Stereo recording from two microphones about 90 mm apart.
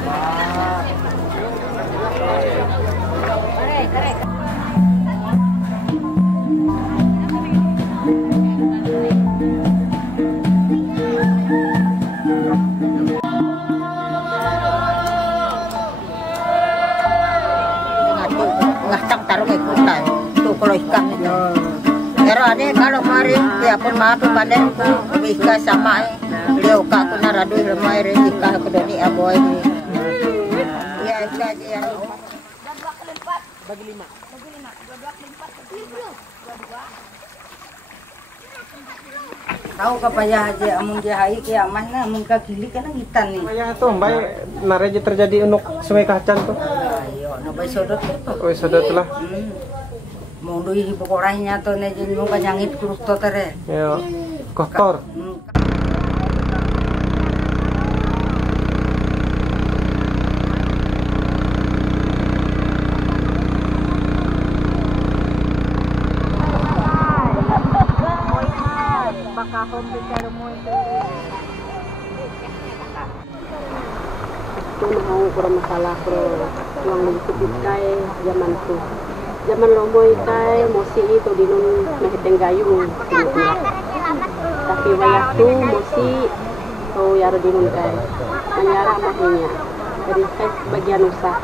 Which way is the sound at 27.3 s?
5° left (ahead or behind).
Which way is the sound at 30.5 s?
10° right (ahead or behind).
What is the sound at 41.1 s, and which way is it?
A woman's voice, 5° left (ahead or behind).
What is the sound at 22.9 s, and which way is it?
Speech, centre (ahead or behind).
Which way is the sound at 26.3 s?
15° right (ahead or behind).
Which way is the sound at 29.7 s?
15° right (ahead or behind).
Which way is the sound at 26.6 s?
Centre (ahead or behind).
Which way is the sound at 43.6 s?
25° right (ahead or behind).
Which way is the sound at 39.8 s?
Centre (ahead or behind).